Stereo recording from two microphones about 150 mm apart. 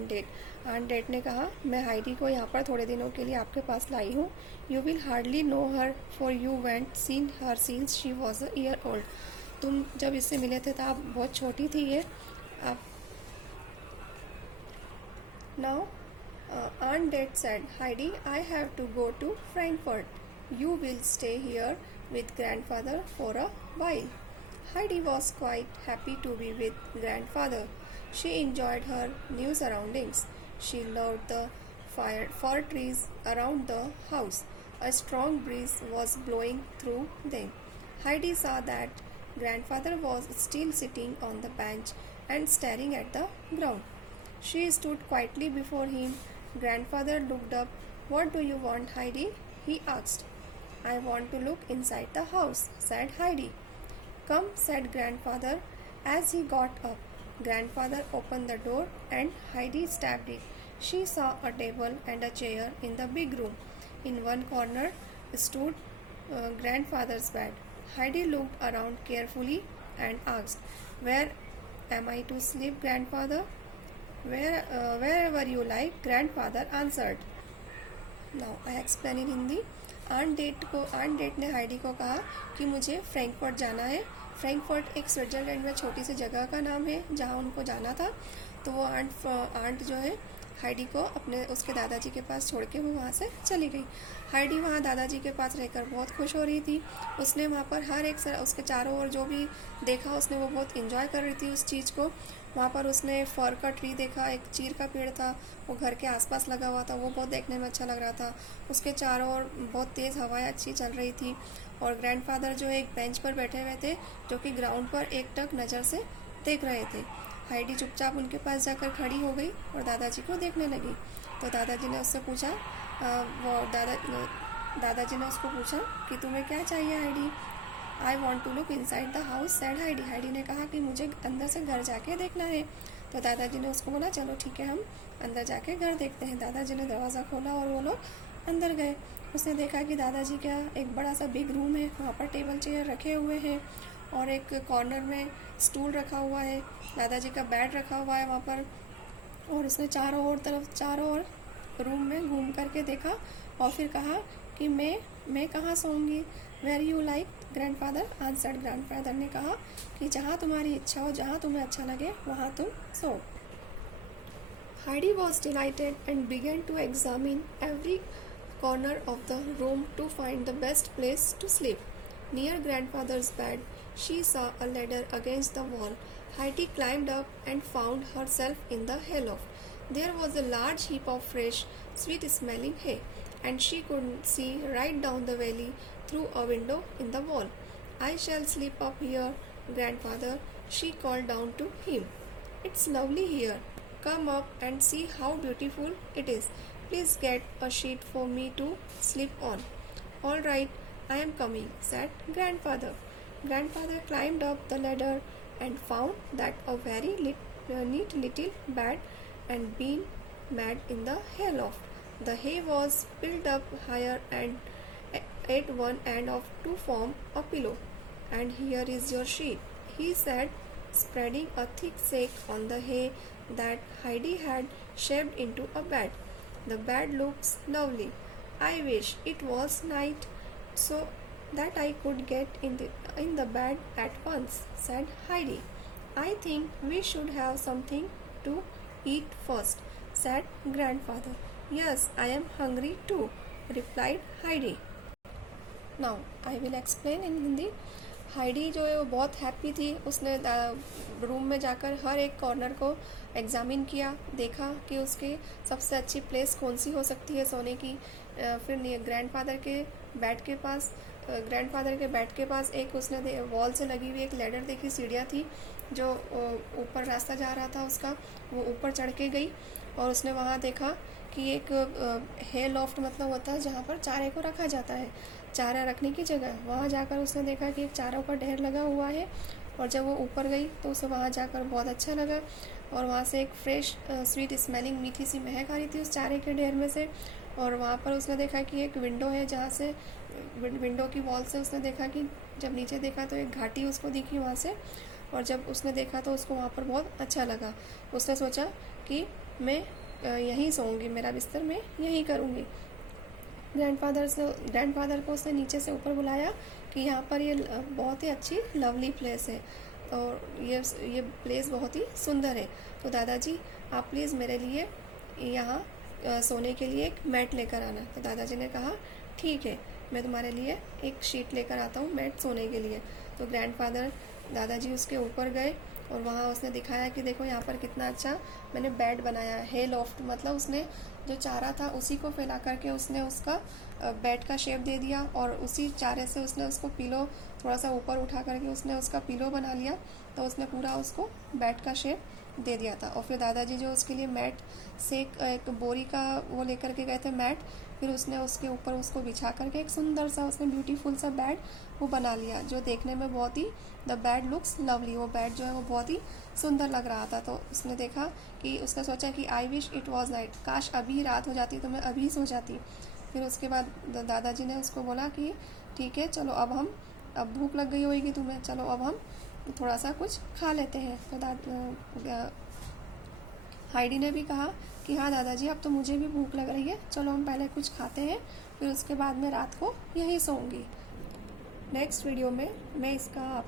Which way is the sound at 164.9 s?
55° right (ahead or behind).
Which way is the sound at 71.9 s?
60° right (ahead or behind).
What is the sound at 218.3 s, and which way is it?
A woman's voice, 50° right (ahead or behind).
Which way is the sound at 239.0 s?
50° right (ahead or behind).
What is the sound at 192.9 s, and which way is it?
A woman's voice, 55° right (ahead or behind).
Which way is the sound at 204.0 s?
55° right (ahead or behind).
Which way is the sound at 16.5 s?
60° right (ahead or behind).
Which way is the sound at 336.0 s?
35° right (ahead or behind).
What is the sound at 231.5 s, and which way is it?
A woman's voice, 50° right (ahead or behind).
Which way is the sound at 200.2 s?
55° right (ahead or behind).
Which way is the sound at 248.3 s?
40° right (ahead or behind).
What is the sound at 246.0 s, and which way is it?
A woman's voice, 40° right (ahead or behind).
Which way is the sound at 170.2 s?
60° right (ahead or behind).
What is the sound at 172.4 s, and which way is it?
A woman's voice, 60° right (ahead or behind).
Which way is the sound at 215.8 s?
50° right (ahead or behind).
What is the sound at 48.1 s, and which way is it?
A woman's voice, 60° right (ahead or behind).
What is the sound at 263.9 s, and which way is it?
A woman's voice, 55° right (ahead or behind).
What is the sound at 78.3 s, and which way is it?
A woman's voice, 65° right (ahead or behind).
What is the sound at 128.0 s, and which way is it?
A woman's voice, 60° right (ahead or behind).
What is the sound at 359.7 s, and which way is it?
A woman's voice, 30° right (ahead or behind).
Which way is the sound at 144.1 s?
60° right (ahead or behind).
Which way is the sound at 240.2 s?
50° right (ahead or behind).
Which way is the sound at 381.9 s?
40° right (ahead or behind).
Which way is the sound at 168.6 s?
60° right (ahead or behind).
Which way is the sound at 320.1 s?
50° right (ahead or behind).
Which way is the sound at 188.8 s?
60° right (ahead or behind).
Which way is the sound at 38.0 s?
65° right (ahead or behind).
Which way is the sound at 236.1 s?
55° right (ahead or behind).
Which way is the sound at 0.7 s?
60° right (ahead or behind).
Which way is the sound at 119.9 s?
60° right (ahead or behind).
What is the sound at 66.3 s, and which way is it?
A woman's voice, 60° right (ahead or behind).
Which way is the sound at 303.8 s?
45° right (ahead or behind).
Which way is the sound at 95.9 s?
60° right (ahead or behind).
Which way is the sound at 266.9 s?
55° right (ahead or behind).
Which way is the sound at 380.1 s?
30° right (ahead or behind).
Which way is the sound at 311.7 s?
45° right (ahead or behind).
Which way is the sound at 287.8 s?
40° right (ahead or behind).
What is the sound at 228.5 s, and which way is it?
A woman's voice, 55° right (ahead or behind).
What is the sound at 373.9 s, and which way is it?
A woman's voice, 35° right (ahead or behind).